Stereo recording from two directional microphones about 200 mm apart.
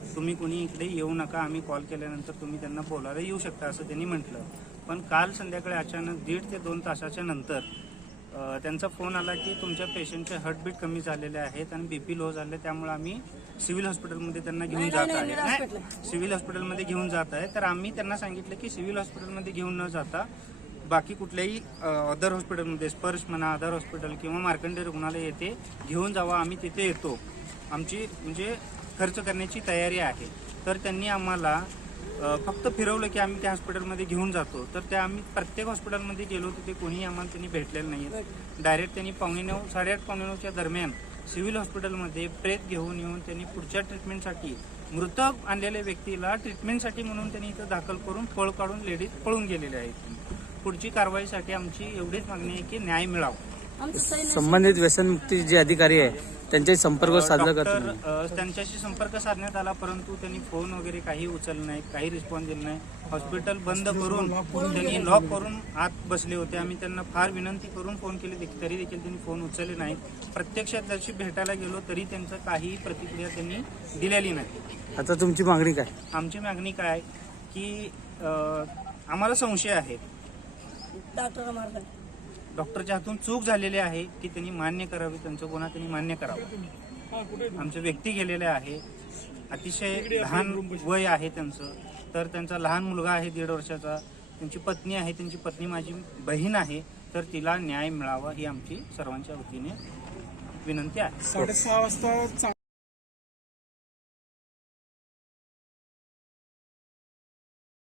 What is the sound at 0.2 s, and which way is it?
Speech, centre (ahead or behind).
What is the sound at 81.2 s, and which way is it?
Speech, 30° right (ahead or behind).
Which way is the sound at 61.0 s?
5° left (ahead or behind).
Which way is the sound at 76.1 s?
5° left (ahead or behind).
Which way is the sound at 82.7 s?
5° left (ahead or behind).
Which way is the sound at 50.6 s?
5° left (ahead or behind).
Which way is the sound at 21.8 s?
5° left (ahead or behind).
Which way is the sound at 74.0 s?
5° left (ahead or behind).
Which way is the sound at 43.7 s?
5° left (ahead or behind).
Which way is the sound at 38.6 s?
5° left (ahead or behind).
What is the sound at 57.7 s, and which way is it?
Speech, 5° left (ahead or behind).